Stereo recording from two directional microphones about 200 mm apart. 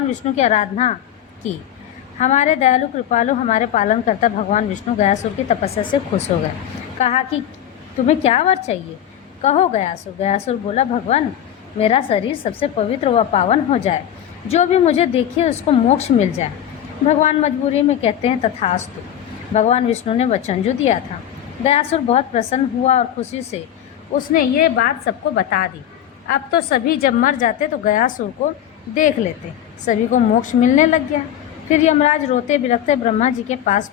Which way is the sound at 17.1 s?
35° left (ahead or behind).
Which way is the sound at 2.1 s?
35° left (ahead or behind).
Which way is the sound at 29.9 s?
40° left (ahead or behind).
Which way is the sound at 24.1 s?
50° left (ahead or behind).